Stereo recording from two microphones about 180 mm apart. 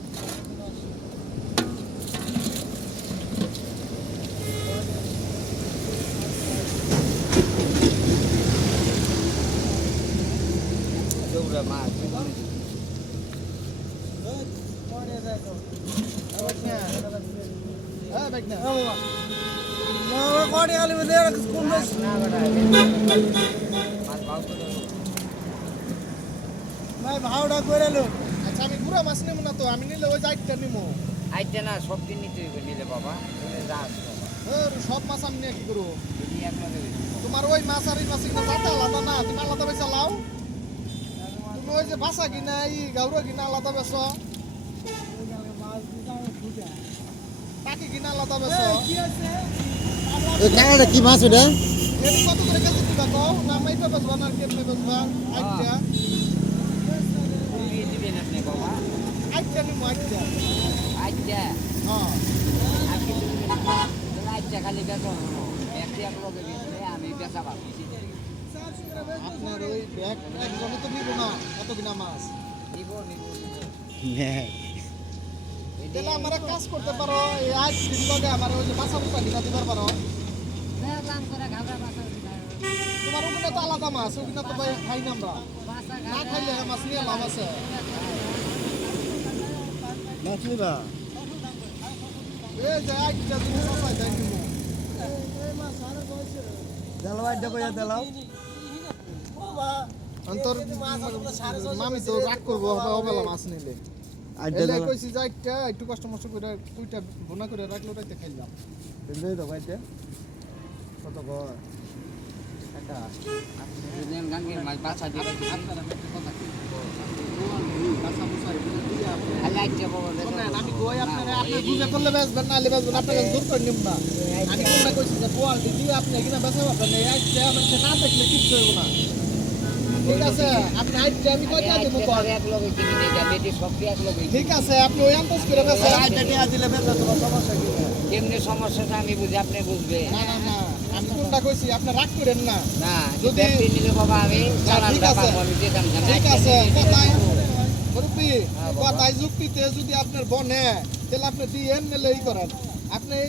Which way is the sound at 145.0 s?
40° right (ahead or behind).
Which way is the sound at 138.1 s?
Centre (ahead or behind).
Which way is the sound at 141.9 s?
40° right (ahead or behind).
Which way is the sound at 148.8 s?
40° right (ahead or behind).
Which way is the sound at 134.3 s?
45° right (ahead or behind).